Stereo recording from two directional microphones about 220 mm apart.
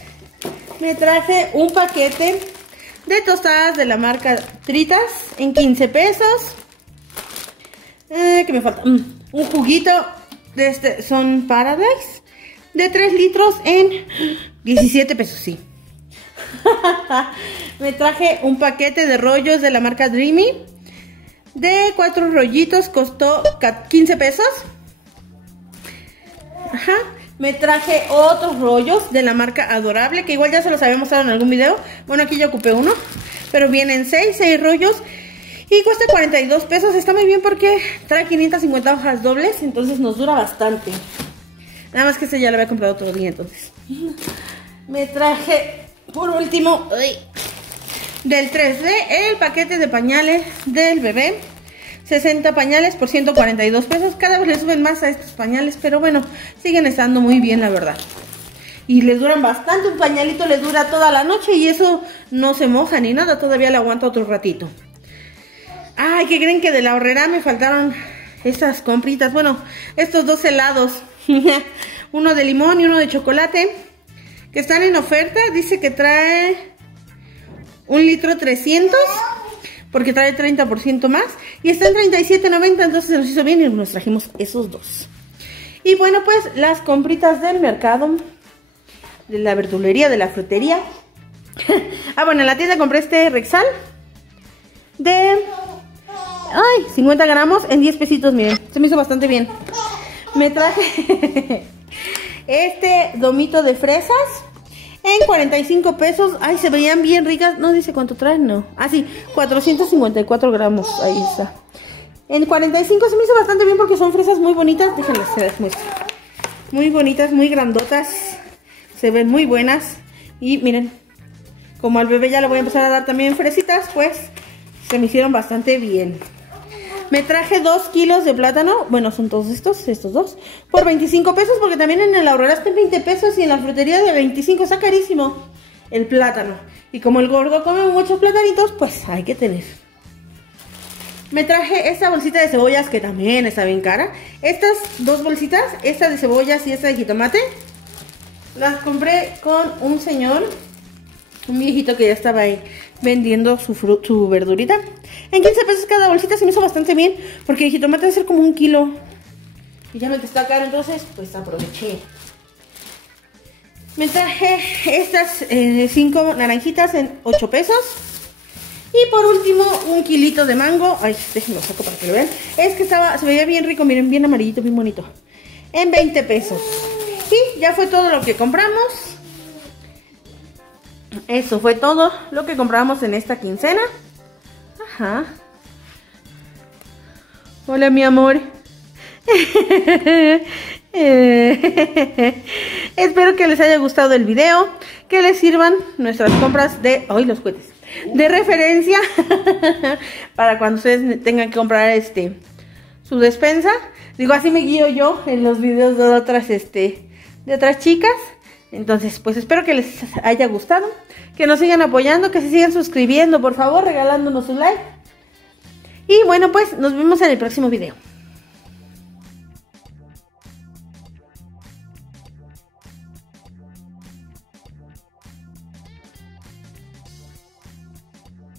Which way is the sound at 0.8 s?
35° right (ahead or behind).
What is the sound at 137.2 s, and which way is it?
A woman's voice, 35° left (ahead or behind).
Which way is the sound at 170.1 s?
40° left (ahead or behind).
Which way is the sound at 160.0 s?
35° left (ahead or behind).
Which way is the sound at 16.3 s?
20° right (ahead or behind).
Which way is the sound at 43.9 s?
25° right (ahead or behind).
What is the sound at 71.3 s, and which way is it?
A woman's voice, 30° right (ahead or behind).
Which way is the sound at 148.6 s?
40° left (ahead or behind).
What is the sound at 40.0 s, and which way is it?
A woman's voice, 25° right (ahead or behind).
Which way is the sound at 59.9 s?
15° right (ahead or behind).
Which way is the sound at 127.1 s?
35° left (ahead or behind).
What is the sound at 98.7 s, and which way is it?
A woman's voice, 20° left (ahead or behind).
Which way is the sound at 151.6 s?
45° left (ahead or behind).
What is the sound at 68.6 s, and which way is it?
A woman's voice, 45° right (ahead or behind).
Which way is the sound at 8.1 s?
35° right (ahead or behind).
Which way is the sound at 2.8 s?
45° right (ahead or behind).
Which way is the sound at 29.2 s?
45° right (ahead or behind).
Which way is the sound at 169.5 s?
30° left (ahead or behind).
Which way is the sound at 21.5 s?
45° right (ahead or behind).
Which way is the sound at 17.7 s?
20° right (ahead or behind).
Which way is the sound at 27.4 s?
20° right (ahead or behind).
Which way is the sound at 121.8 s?
30° left (ahead or behind).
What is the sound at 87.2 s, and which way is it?
A woman's voice, 10° right (ahead or behind).